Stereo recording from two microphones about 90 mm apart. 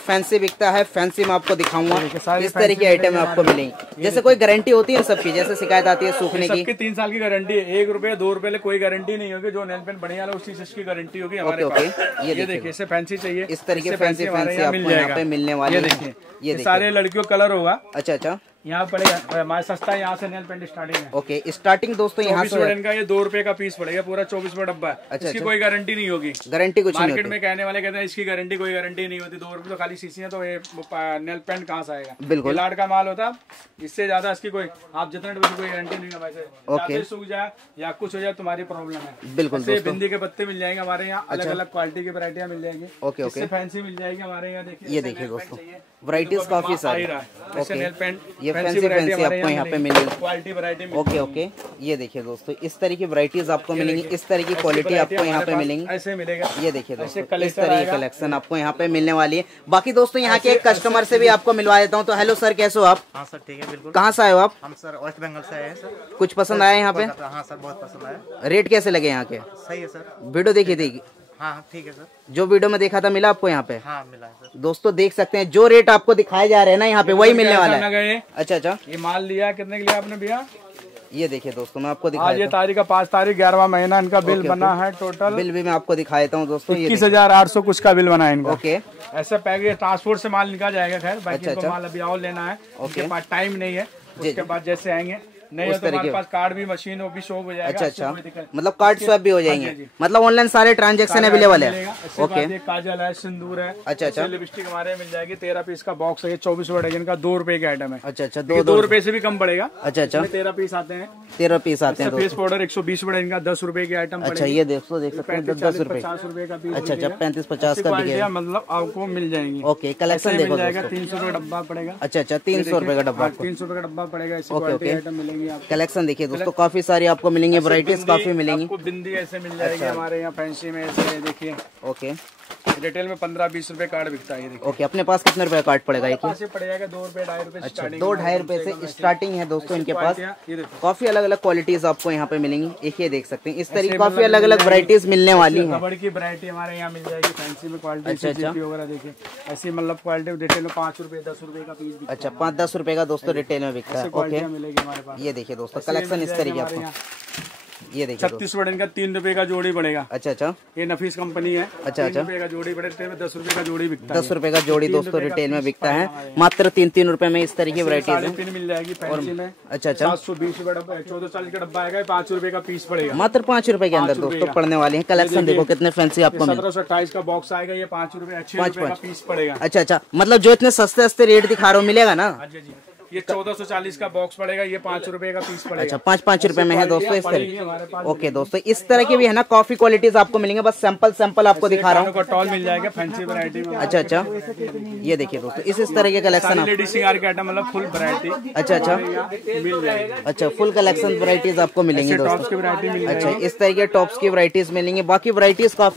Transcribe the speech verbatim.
Fancy बिकता है, fancy में आपको दिखाऊंगा इस तरह की आइटम आपको मिलेंगी। जैसे कोई गारंटी होती है सबकी, जैसे शिकायत आती है सूखने की, सबकी तीन साल की गारंटी है। एक रुपए दो रुपए कोई गारंटी नहीं होगी। जो नेल पेंट बढ़िया है उसी चीज की गारंटी होगी हमारे पास। ये देखिए, इसे फैंसी चाहिए, इस तरीके फैंसी फैंसी आपको यहाँ पे मिलने वाले। ये देखिए, ये सारे लड़कियों कलर होगा। अच्छा अच्छा, यहाँ पड़ेगा हमारे सस्ता, यहाँ से नेल पेंट स्टार्टिंग है। ओके, स्टार्टिंग दोस्तों यहाँ से का ये दो रुपए का पीस पड़ेगा, पूरा चौबीस में डब्बा है। अच्छा, इसकी कोई गारंटी नहीं होगी, गारंटी कुछ मार्केट में कहने वाले कहते हैं इसकी गारंटी कोई गारंटी नहीं होती। दो रुपए तो खाली शीशी है, तो ये नेल पेंट कहाँ से आएगा। बिल्कुल लाट का माल होता, इससे ज्यादा इसकी कोई आप जितने कोई गारंटी नहीं है। वैसे ओके, सूख जाए या कुछ हो जाए तुम्हारी प्रॉब्लम है। बिल्कुल, बिंदी के पत्ते मिल जाएंगे हमारे यहाँ, अलग अलग क्वालिटी की वैरायटियाँ मिल जाएंगी। ओके ओके, फैंसी मिल जाएगी हमारे यहाँ। देखिए, ये देखिए दोस्तों, वैरायटीज काफी सारी है। नेल पेंट ये फैंसी वैरायटी आपको यहाँ पे मिलेगी, क्वालिटी वैरायटी। ओके ओके, ये देखिए दोस्तों, इस तरह की वैरायटीज आपको मिलेंगी, इस तरह की क्वालिटी आपको यहाँ पे मिलेंगी। ऐसे मिलेगा। ये देखिए दोस्तों, इस तरह की कलेक्शन आपको यहाँ पे मिलने वाली है। बाकी दोस्तों यहाँ के एक कस्टमर से भी आपको मिलवा देता हूँ। तो हेलो सर, कैसे हो आप? हाँ सर, ठीक है, बिल्कुल। कहाँ से आए हो आप? हम सर वेस्ट बंगाल से आए हैं सर। कुछ पसंद आया यहाँ पे? हाँ सर, बहुत पसंद आया। रेट कैसे लगे यहाँ के? सही है सर। वीडियो देखी थी? हाँ ठीक है सर। जो वीडियो में देखा था मिला आपको यहाँ पे? हाँ मिला है सर। दोस्तों देख सकते हैं, जो रेट आपको दिखाए जा रहे हैं ना यहाँ पे वही मिलने वाला है। अच्छा अच्छा, ये माल लिया कितने के लिए आपने भैया? ये देखिए दोस्तों, मैं आपको दिखा, ये तारीख का पाँच तारीख ग्यारहवां महीना इनका बिल बना है। टोटल बिल भी मैं आपको दिखा देता हूँ दोस्तों, इक्कीस हजार आठ सौ कुछ का बिल बना है इनका। ओके, ऐसा पैकेज ट्रांसपोर्ट से माल निकाल जाएगा। खैर बाकी माल अभी और लेना है, उसके पास टाइम नहीं है, उसके बाद जैसे आएंगे नहीं तो हमारे पास कार्ड भी मशीन भी शो हो जाएगा। अच्छा अच्छा, मतलब कार्ड स्वैप भी हो जाएंगे, मतलब ऑनलाइन सारे ट्रांजैक्शन अवेलेबल है। ओके, काजल है, सिंदूर है। अच्छा अच्छा, लिपस्टिक हमारे मिल जाएगी। तेरह पीस का बॉक्स है, चौबीस डजन का, दो रुपए का आइटम है। अच्छा अच्छा, दो दो रुपए से भी कम पड़ेगा। अच्छा अच्छा, तेरह पीस आते हैं। तेरह पीस आते हैं। फेस पाउडर एक सौ बीस डजन का, दस रुपए की आइटम। अच्छा, ये देखो देख सकते हैं, दस रुपए पचास रुपए का पीस। अच्छा अच्छा, पैंतीस पचास का बिकेगा, मतलब आपको मिल जाएंगे। ओके, कलेक्शन देखो जाएगा। तीन सौ रुपए का डब्बा पड़ेगा। अच्छा अच्छा, तीन सौ रुपए का डब्बा, तीन सौ रुपए का डब्बा पड़ेगा। आइटम मिलेंगे, कलेक्शन देखिए दोस्तों, काफी सारी आपको मिलेंगे, वैरायटीज काफी मिलेंगी। आपको बिंदी ऐसे मिल जाएगी। अच्छा, हमारे यहाँ फैंसी में ऐसे देखिए। ओके, रिटेल में पंद्रह बीस रुपए कार्ड बिकता है। ओके, अपने पास कितने रुपए कार्ड पड़ेगा? एक पड़ेगा दो रुपए ढाई रुपए। अच्छा, दो ढाई रुपए से स्टार्टिंग है दोस्तों इनके पास। काफी अलग अलग क्वालिटीज आपको यहाँ पे मिलेंगी। एक ये देख सकते हैं, इस तरीके काफी अलग अलग वैरायटीज मिलने वाली है। रबड़ की वैरायटी हमारे यहाँ मिल जाएगी, फैंसी में क्वालिटी। अच्छा अच्छा, वगैरह देखिए ऐसी, मतलब क्वालिटी रिटेल में पाँच रुपए दस रुपए का पीस। अच्छा, पाँच दस रुपए का दोस्तों रिटेल में बिकता है। ओके, मिलेगी हमारे पास। ये देखिए दोस्तों, कलेक्शन इस तरीके आपको। ये देखिए, छत्तीस बटन का तीन रुपए का जोड़ी पड़ेगा। अच्छा अच्छा, ये नफीस कंपनी है। अच्छा अच्छा, रुपए का जोड़ी पड़ेगा, में दस रुपए का जोड़ी बिकता है। दस रुपए का जोड़ी दोस्तों रिटेल में बिकता है, मात्र तीन तीन रुपए में इस तरह की वैरायटी मिल जाएगी फैंसी में। अच्छा अच्छा, सात सौ बीस रुपए चौदह चालीस का डब्बा आएगा, पाँच रुपए का पीस पड़ेगा। मात्र पाँच रुपए के अंदर दोस्तों पड़ने वाले हैं। कलेक्शन देखो कितने फैंसी आपको मिलेगा। सत्रह सौ अट्ठाईस का बॉक्स आएगा, ये पाँच रुपए पाँच पाँच पीस पड़ेगा। अच्छा अच्छा, मतलब जो इतने सस्ते सस्ते रेट दिखा रहे हो मिलेगा ना। ये चौदह सौ चालीस का बॉक्स पड़ेगा, ये पाँच रुपए का पीस पड़ेगा। अच्छा, पाँच पाँच रुपए में है दोस्तों इस तरह। ओके दोस्तों, इस तरह के भी है ना काफी क्वालिटीज आपको मिलेंगे। बस सैंपल सैंपल आपको दिखा रहा हूँ। टॉल मिल जाएगा फैंसी वैरायटी में। अच्छा अच्छा, ये देखिए दोस्तों, इस इस तरह के कलेक्शन लेडीज सिंगार के आइटम, मतलब फुल वैरायटी। अच्छा अच्छा, मिल जाएगा। अच्छा, फुल कलेक्शन वैरायटीज आपको मिलेंगी दोस्तों। अच्छा, इस तरह के टॉप्स की वैरायटीज मिलेंगी। बाकी वैरायटीज काफी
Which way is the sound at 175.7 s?
70° left (ahead or behind).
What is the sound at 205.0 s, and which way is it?
Speech, 20° left (ahead or behind).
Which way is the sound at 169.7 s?
25° left (ahead or behind).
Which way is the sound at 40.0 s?
30° left (ahead or behind).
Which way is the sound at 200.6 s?
40° left (ahead or behind).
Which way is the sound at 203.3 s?
5° left (ahead or behind).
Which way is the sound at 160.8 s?
30° left (ahead or behind).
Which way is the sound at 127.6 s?
55° left (ahead or behind).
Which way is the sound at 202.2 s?
35° right (ahead or behind).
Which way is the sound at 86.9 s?
40° left (ahead or behind).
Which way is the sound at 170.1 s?
60° left (ahead or behind).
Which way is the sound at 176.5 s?
50° left (ahead or behind).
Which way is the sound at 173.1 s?
15° left (ahead or behind).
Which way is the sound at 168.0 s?
20° left (ahead or behind).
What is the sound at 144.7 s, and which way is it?
Speech, 25° left (ahead or behind).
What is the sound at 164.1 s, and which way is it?
Speech, 20° left (ahead or behind).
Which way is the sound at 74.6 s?
Centre (ahead or behind).